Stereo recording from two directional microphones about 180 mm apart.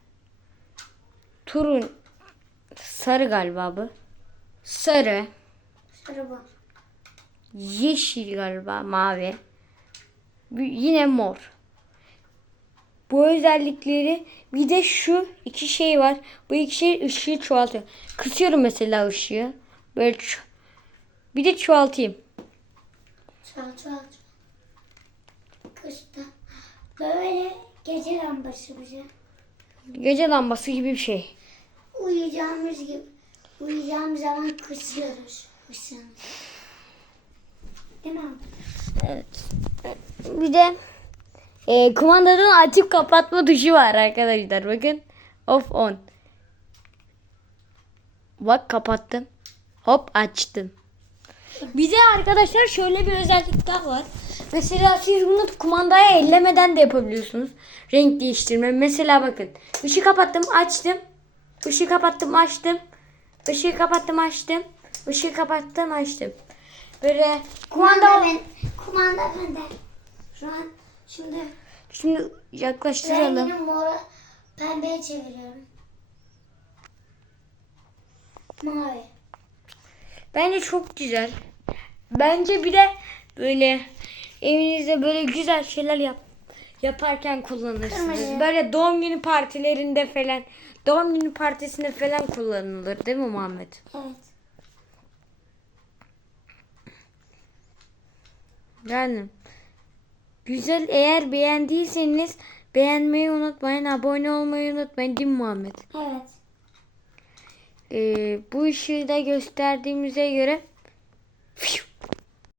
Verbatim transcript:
Turun sarı galiba bu. Sarı. Sarı bu. Yeşil galiba, mavi. Yine mor. Bu özellikleri, bir de şu iki şey var. Bu iki şey ışığı çoğaltıyor. Kısıyorum mesela ışığı. Böyle bir de çoğaltayım. Çoğalt çoğalt. Kışta. Böyle gece lambası bize. Gece lambası gibi bir şey. Uyuyacağımız gibi. Uyuyacağımız zaman kısıyoruz ışığını. Değil mi? Evet. Bir de e, kumandanın açıp kapatma tuşu var arkadaşlar. Bakın. Off on. Bak kapattım. Hop açtım. Bir de arkadaşlar şöyle bir özellik daha var. Mesela siz bunu kumandaya ellemeden de yapabiliyorsunuz. Renk değiştirme. Mesela bakın. Işığı kapattım, açtım. Işığı kapattım, açtım. Işığı kapattım, açtım. Işığı kapattım, açtım. Böyle kumanda, kumanda ben, kumanda bende. Şu an şimdi şimdi yaklaştıralım. Rengini mora pembeye çeviriyorum. Mavi. Bence çok güzel. Bence bir de böyle evinizde böyle güzel şeyler yap yaparken kullanırsınız. Kırmızı. Böyle doğum günü partilerinde falan, doğum günü partisinde falan kullanılır, değil mi Muhammed? Evet. Yani güzel. Eğer beğendiyseniz beğenmeyi unutmayın, abone olmayı unutmayın, değil mi Muhammed? Evet. Ee, bu ışığı da gösterdiğimize göre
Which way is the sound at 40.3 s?
Centre (ahead or behind).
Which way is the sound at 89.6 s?
15° left (ahead or behind).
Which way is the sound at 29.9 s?
5° right (ahead or behind).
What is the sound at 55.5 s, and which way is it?
Speech, 5° right (ahead or behind).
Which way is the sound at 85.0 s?
5° left (ahead or behind).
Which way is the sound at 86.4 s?
25° right (ahead or behind).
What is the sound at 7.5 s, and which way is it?
A woman's voice, 10° right (ahead or behind).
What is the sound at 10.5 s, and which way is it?
A woman's voice, 5° right (ahead or behind).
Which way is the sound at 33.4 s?
5° right (ahead or behind).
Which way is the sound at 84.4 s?
25° left (ahead or behind).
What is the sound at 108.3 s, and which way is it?
Speech, 10° left (ahead or behind).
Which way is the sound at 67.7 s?
10° right (ahead or behind).